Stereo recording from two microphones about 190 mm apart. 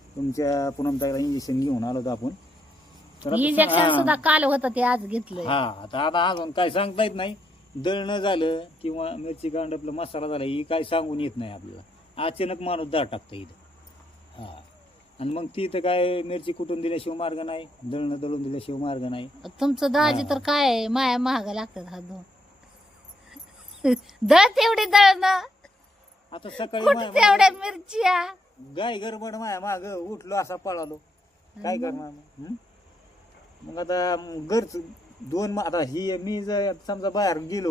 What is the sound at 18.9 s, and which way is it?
Speech, 30° left (ahead or behind).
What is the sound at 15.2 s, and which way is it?
Speech, 30° left (ahead or behind).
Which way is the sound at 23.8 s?
Centre (ahead or behind).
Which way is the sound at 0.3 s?
15° left (ahead or behind).